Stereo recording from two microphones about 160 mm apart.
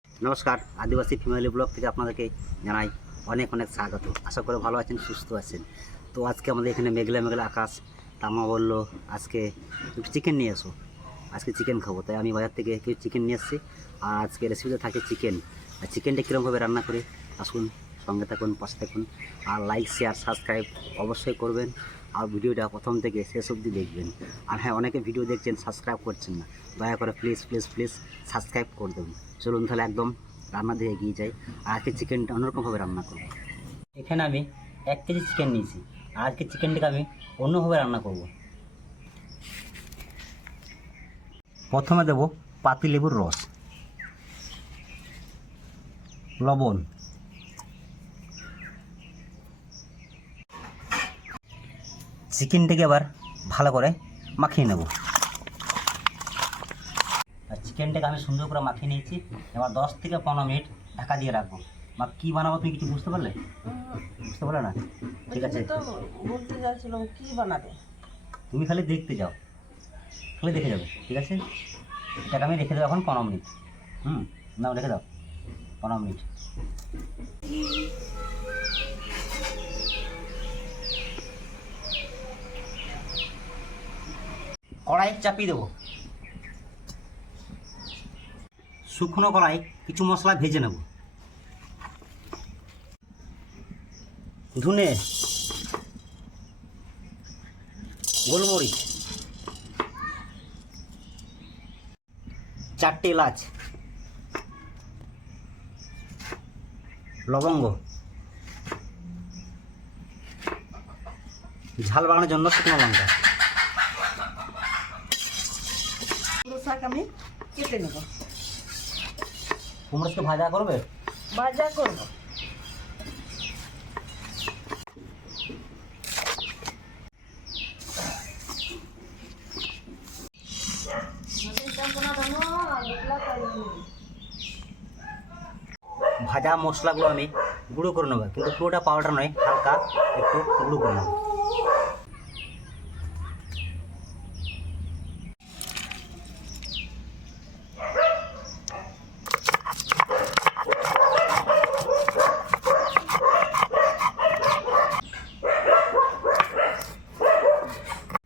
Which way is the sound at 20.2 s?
10° right (ahead or behind).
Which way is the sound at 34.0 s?
Centre (ahead or behind).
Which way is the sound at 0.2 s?
20° right (ahead or behind).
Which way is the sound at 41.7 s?
15° right (ahead or behind).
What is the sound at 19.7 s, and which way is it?
Speech, centre (ahead or behind).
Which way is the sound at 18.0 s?
15° right (ahead or behind).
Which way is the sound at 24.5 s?
10° right (ahead or behind).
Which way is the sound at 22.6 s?
10° right (ahead or behind).